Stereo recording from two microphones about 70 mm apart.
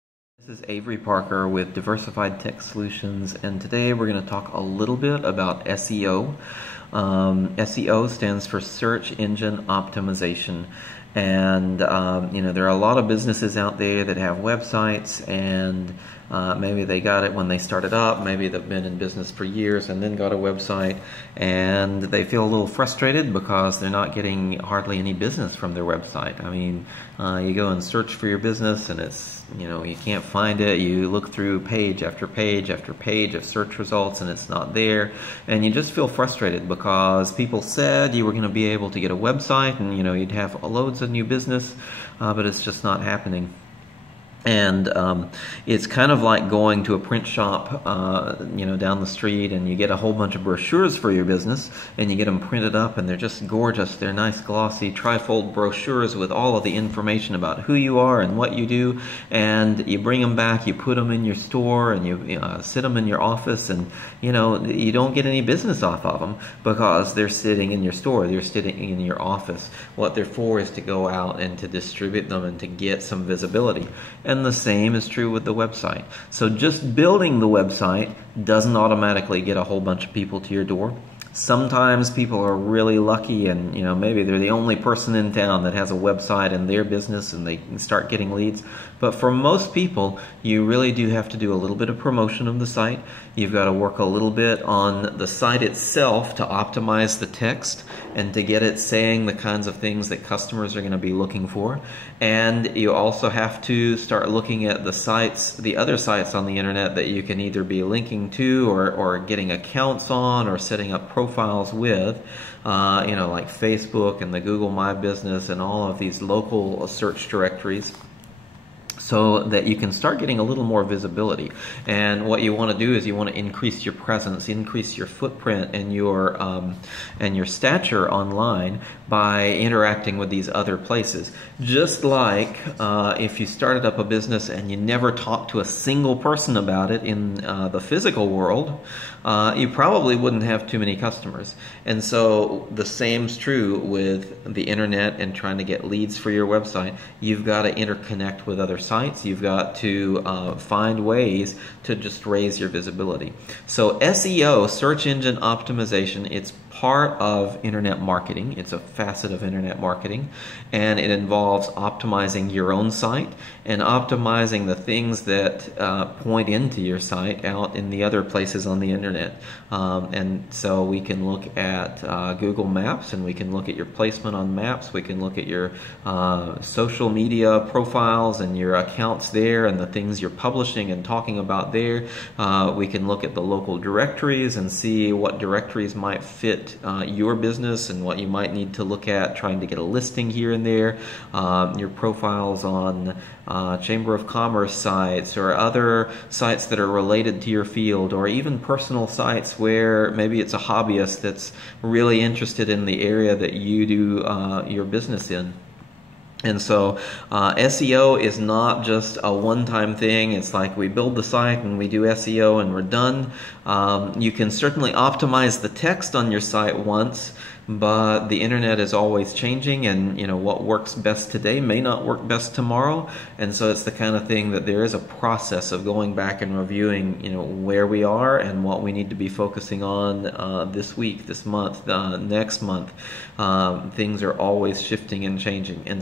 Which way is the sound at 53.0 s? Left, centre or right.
Centre.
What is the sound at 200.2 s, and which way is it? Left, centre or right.
Speech, centre.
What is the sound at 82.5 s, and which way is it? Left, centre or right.
Speech, left.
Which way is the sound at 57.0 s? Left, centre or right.
Centre.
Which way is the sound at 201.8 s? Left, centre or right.
Centre.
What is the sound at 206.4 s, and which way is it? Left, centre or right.
Speech, centre.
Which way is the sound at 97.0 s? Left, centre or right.
Centre.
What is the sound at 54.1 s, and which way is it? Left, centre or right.
Speech, left.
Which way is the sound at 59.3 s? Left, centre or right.
Left.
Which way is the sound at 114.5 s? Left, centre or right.
Centre.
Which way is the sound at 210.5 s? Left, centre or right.
Left.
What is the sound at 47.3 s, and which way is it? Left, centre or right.
Speech, left.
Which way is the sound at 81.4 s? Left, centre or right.
Left.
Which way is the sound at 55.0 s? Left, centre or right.
Centre.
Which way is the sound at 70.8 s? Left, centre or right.
Centre.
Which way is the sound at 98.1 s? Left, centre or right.
Left.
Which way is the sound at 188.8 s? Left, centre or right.
Centre.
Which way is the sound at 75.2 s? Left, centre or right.
Centre.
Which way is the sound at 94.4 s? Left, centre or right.
Left.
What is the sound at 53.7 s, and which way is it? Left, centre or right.
Speech, centre.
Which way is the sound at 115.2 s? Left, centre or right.
Left.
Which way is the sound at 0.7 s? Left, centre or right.
Left.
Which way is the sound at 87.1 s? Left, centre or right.
Left.